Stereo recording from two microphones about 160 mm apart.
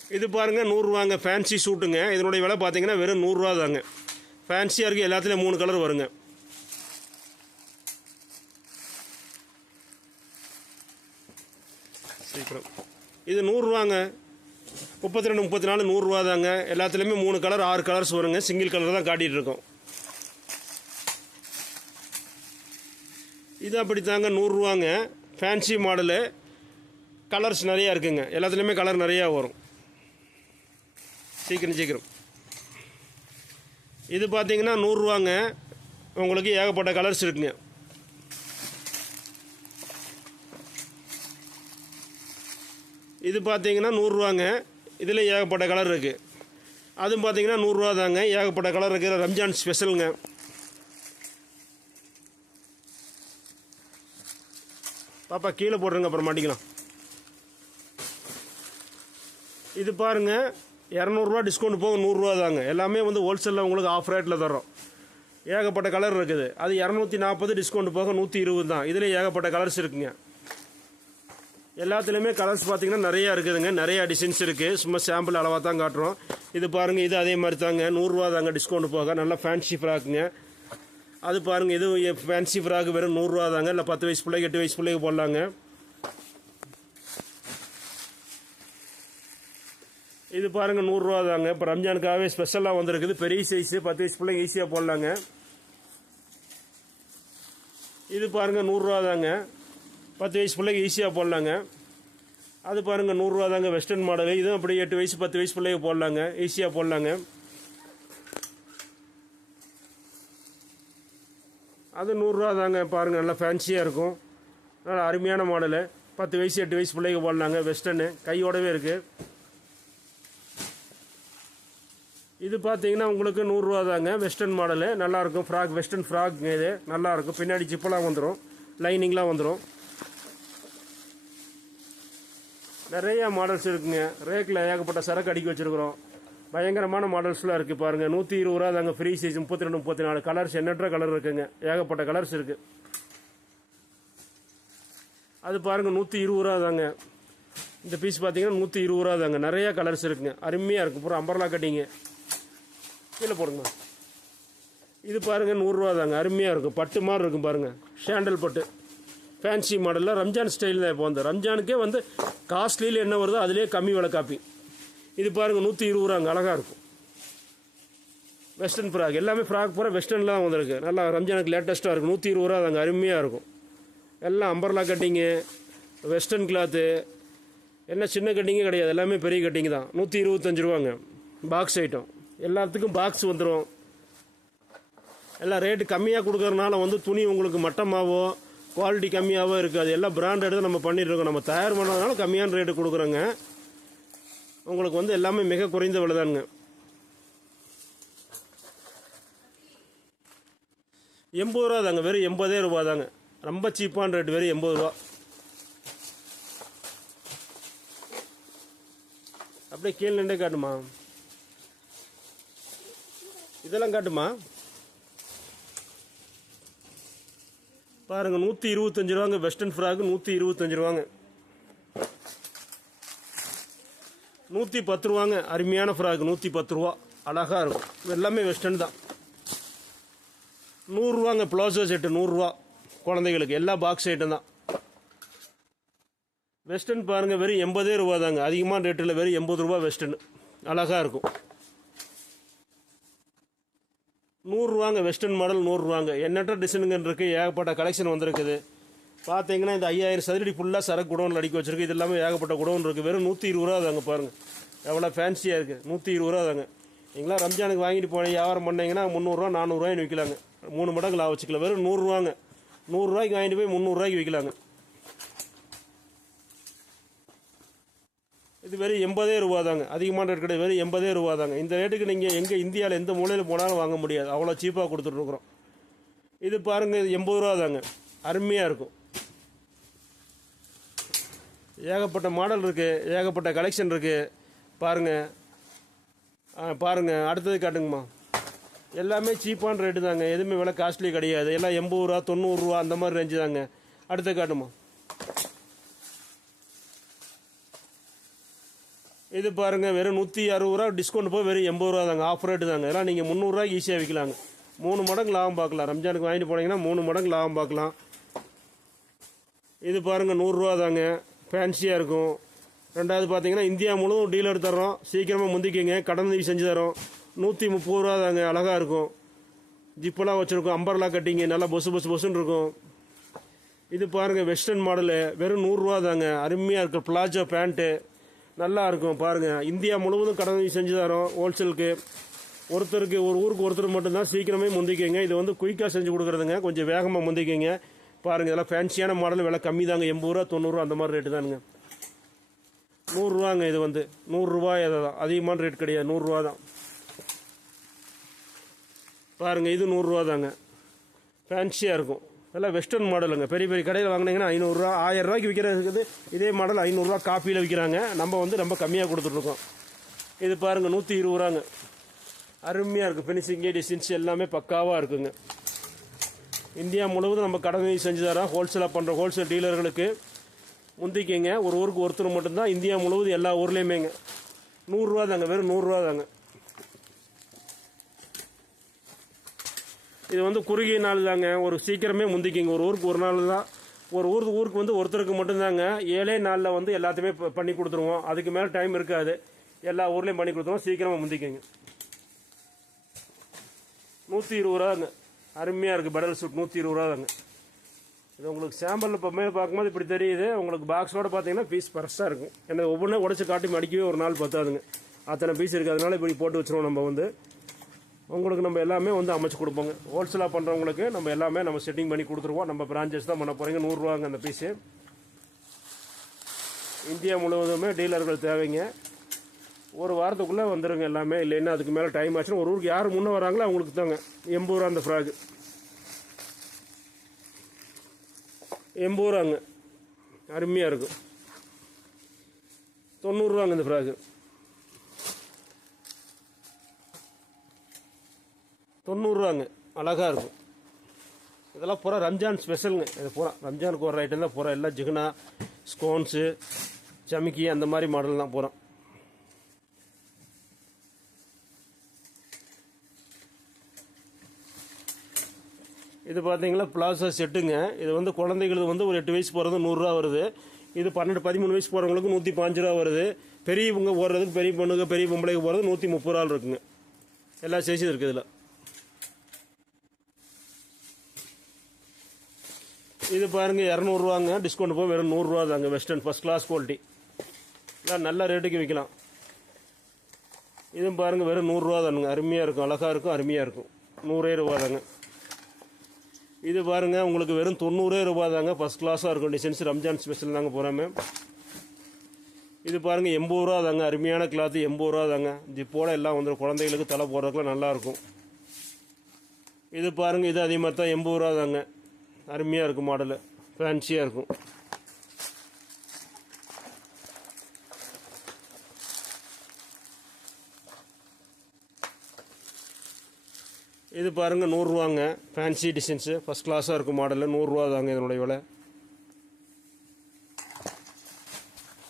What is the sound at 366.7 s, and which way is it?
A man's voice, centre (ahead or behind).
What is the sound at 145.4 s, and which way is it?
Speech, 5° right (ahead or behind).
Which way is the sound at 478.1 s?
5° right (ahead or behind).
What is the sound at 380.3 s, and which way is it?
Speech, 5° right (ahead or behind).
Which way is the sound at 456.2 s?
10° right (ahead or behind).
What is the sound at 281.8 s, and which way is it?
A man's voice, centre (ahead or behind).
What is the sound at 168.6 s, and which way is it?
A man's voice, 5° right (ahead or behind).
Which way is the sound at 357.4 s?
Centre (ahead or behind).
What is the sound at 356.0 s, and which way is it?
Speech, 15° left (ahead or behind).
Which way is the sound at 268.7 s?
Centre (ahead or behind).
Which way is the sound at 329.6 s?
Centre (ahead or behind).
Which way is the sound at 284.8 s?
Centre (ahead or behind).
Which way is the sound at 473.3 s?
5° right (ahead or behind).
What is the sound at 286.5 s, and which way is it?
Speech, 5° left (ahead or behind).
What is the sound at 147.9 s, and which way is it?
Speech, 5° left (ahead or behind).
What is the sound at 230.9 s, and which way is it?
Speech, 5° left (ahead or behind).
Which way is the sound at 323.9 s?
5° right (ahead or behind).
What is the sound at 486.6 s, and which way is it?
A man's voice, centre (ahead or behind).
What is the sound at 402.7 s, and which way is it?
Speech, 5° right (ahead or behind).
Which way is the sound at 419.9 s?
5° right (ahead or behind).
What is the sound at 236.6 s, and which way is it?
Speech, 5° right (ahead or behind).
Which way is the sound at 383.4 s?
15° left (ahead or behind).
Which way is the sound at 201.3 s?
Centre (ahead or behind).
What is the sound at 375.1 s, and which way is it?
Speech, 20° right (ahead or behind).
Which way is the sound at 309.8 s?
Centre (ahead or behind).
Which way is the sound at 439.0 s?
10° right (ahead or behind).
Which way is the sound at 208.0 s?
25° left (ahead or behind).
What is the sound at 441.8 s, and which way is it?
A man's voice, 5° right (ahead or behind).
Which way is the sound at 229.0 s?
30° right (ahead or behind).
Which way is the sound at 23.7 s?
Centre (ahead or behind).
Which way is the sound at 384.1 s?
Centre (ahead or behind).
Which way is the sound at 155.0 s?
5° left (ahead or behind).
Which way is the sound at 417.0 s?
Centre (ahead or behind).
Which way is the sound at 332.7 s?
5° right (ahead or behind).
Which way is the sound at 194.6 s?
5° right (ahead or behind).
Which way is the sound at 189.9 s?
5° right (ahead or behind).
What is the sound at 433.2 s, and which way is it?
A man's voice, centre (ahead or behind).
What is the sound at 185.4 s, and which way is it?
A man's voice, centre (ahead or behind).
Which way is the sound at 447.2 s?
10° right (ahead or behind).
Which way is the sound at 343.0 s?
10° right (ahead or behind).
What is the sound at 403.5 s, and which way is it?
Speech, 5° right (ahead or behind).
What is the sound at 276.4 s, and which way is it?
A man's voice, centre (ahead or behind).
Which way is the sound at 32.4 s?
Centre (ahead or behind).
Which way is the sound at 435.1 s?
35° right (ahead or behind).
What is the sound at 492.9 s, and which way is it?
A man's voice, centre (ahead or behind).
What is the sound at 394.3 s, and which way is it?
Speech, 5° right (ahead or behind).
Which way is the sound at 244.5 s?
5° left (ahead or behind).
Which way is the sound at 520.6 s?
20° left (ahead or behind).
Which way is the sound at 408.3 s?
10° right (ahead or behind).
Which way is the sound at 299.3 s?
Centre (ahead or behind).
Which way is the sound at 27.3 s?
Centre (ahead or behind).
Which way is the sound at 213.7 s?
Centre (ahead or behind).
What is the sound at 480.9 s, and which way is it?
A man's voice, 10° right (ahead or behind).